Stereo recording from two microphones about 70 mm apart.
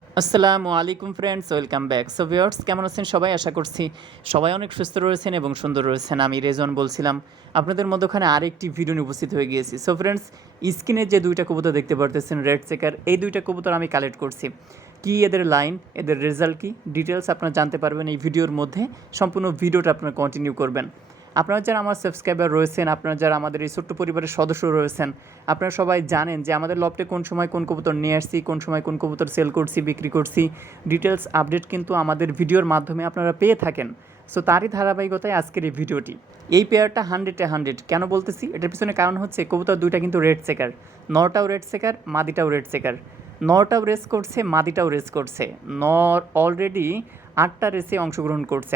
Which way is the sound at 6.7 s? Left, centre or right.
Right.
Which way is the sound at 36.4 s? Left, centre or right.
Right.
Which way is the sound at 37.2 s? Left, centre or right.
Right.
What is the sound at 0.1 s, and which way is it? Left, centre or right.
Speech, right.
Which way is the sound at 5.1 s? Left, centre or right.
Right.